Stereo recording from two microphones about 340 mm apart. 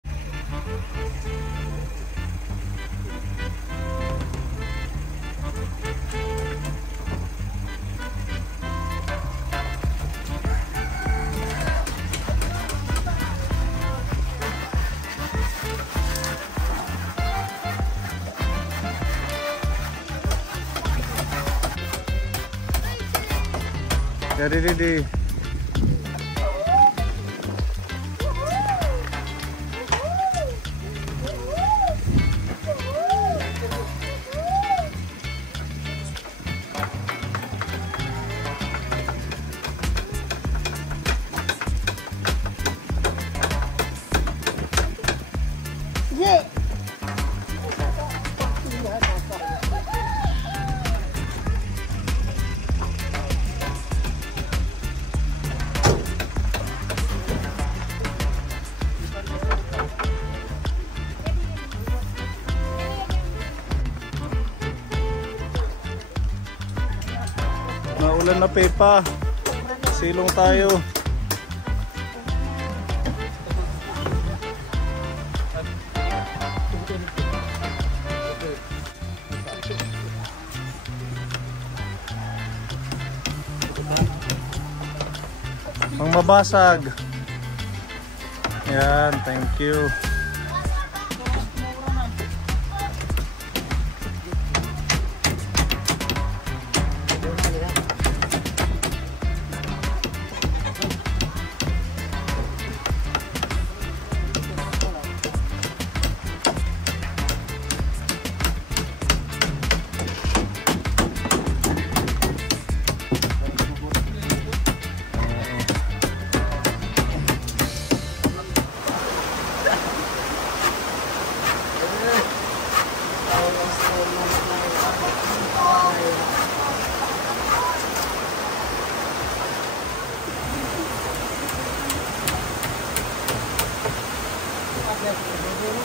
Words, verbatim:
Jadi di Naulan na Pepa. Silong tayo. Pang mabasag. Yan, thank you.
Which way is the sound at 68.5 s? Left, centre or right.
Centre.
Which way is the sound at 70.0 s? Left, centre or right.
Centre.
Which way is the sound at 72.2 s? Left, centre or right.
Centre.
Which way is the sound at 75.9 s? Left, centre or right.
Centre.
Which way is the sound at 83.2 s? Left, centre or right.
Left.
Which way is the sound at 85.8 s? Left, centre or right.
Centre.